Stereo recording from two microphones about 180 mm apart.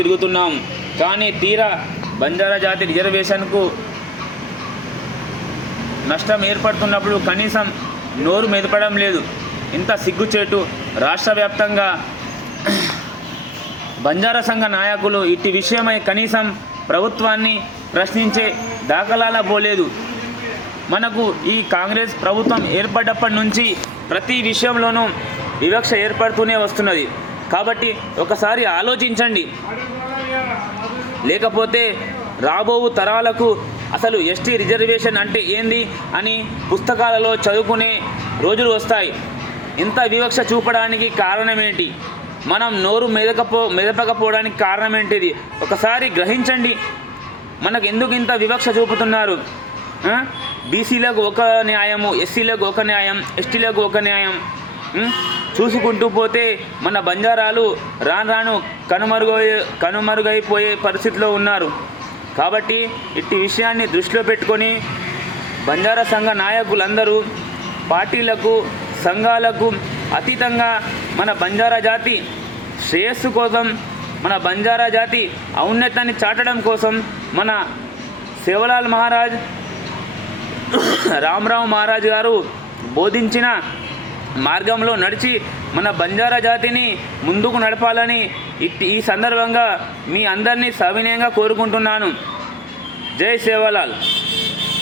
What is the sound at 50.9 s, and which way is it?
A man's voice, 15° right (ahead or behind).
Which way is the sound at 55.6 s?
15° right (ahead or behind).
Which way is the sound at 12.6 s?
15° right (ahead or behind).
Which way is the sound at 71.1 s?
15° right (ahead or behind).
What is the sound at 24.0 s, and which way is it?
A man's voice, centre (ahead or behind).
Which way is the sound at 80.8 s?
10° right (ahead or behind).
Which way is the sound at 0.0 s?
25° right (ahead or behind).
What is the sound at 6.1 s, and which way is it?
A man's voice, 15° right (ahead or behind).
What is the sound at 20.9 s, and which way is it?
A man's voice, 20° right (ahead or behind).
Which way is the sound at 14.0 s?
20° right (ahead or behind).